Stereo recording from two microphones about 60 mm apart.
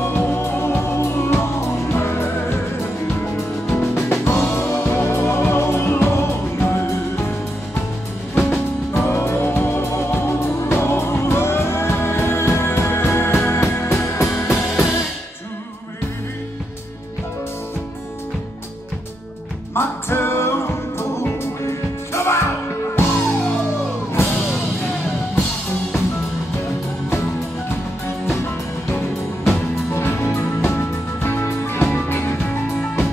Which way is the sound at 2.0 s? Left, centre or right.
Left.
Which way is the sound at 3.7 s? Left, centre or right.
Left.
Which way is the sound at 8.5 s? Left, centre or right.
Left.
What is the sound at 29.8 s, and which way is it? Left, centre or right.
Music, left.